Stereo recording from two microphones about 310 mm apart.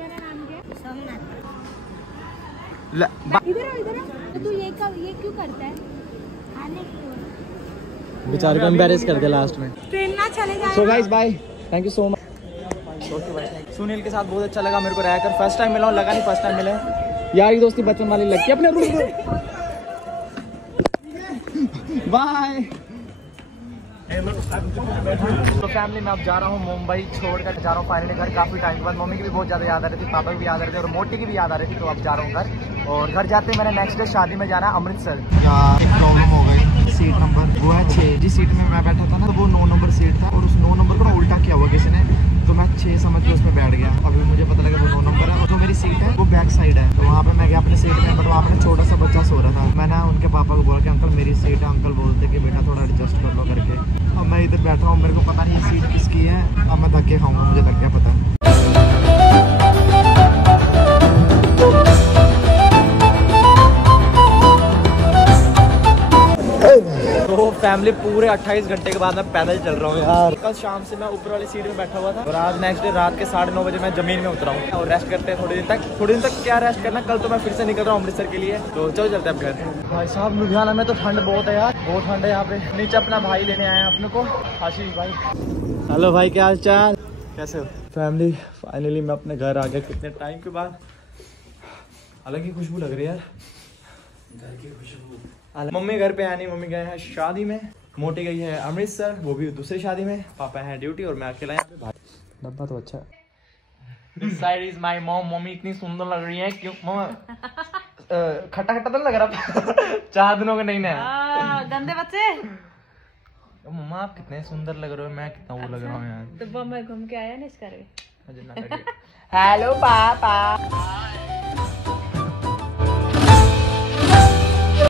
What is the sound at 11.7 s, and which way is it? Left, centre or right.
A woman's voice, centre.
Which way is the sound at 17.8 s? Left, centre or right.
Left.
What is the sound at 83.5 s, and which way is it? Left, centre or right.
Speech, centre.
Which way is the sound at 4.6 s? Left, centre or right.
Right.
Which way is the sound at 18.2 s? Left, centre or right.
Centre.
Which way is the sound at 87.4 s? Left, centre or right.
Centre.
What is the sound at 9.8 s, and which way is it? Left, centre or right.
A woman's voice, centre.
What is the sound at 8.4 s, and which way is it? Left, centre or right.
A man's voice, centre.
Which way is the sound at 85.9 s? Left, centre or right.
Centre.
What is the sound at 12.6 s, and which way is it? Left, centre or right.
Speech, centre.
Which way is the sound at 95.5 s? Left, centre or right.
Centre.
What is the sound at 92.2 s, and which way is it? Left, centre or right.
A man's voice, centre.